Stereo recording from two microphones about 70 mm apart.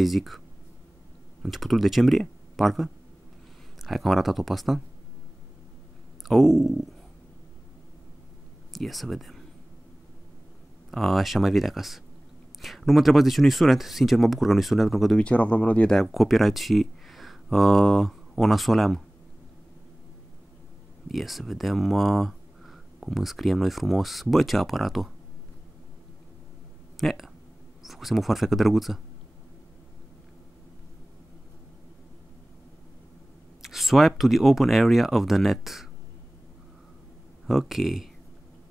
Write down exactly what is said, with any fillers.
zic, începutul decembrie, parcă. Hai că am ratat-o pe asta. Oh! Ia să vedem. Așa mai vede acasă. Nu mă întrebați de ce nu-i sunet. Sincer mă bucur că nu-i sunet, pentru că de obicei era vreo melodie de aia cu copyright și uh, o nasoleam. Ia să vedem uh, cum înscriem noi frumos. Bă, ce apărat-o. E, făcusem o foarfecă drăguță. Swipe to the open area of the net. Ok.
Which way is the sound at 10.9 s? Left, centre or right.
Centre.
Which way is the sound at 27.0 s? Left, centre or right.
Centre.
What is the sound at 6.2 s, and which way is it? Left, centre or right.
Speech, centre.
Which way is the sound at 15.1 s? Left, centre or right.
Centre.